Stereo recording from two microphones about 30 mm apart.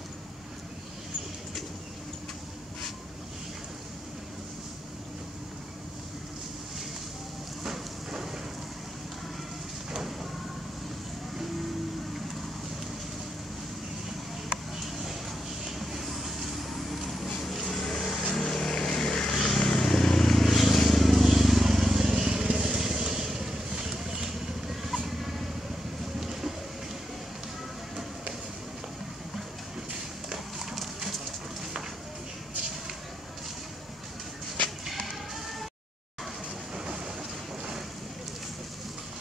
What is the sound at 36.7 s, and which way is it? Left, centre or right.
Vehicle, right.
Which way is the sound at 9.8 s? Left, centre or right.
Centre.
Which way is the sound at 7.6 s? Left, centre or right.
Centre.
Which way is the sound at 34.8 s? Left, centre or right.
Centre.